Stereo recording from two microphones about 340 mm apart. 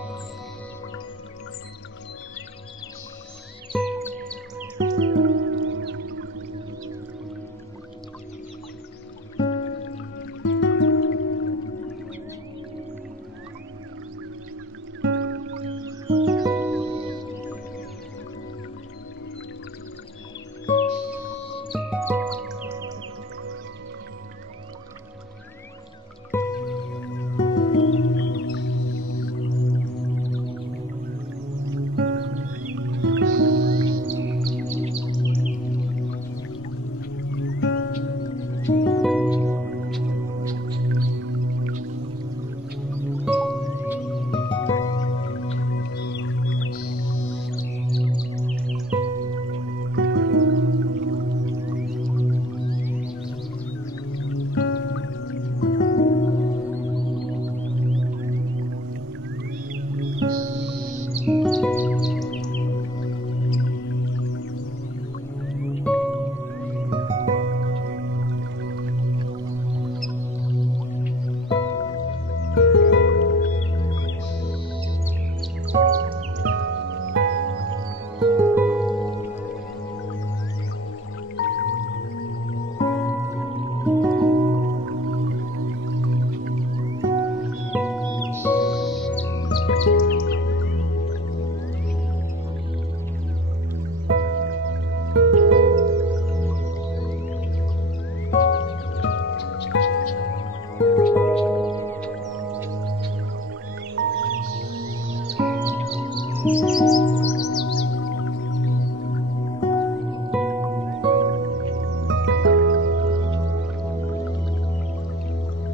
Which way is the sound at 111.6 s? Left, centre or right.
Right.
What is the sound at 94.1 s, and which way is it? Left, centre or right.
Music, right.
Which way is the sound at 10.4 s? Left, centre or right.
Left.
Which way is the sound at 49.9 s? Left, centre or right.
Right.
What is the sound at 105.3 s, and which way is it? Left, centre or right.
Music, centre.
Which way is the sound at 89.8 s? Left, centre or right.
Left.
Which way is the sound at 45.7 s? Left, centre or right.
Left.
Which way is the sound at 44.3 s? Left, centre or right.
Centre.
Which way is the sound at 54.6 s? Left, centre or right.
Left.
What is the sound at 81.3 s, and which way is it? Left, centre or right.
Music, left.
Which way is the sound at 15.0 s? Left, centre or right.
Right.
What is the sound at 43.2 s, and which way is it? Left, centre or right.
Music, centre.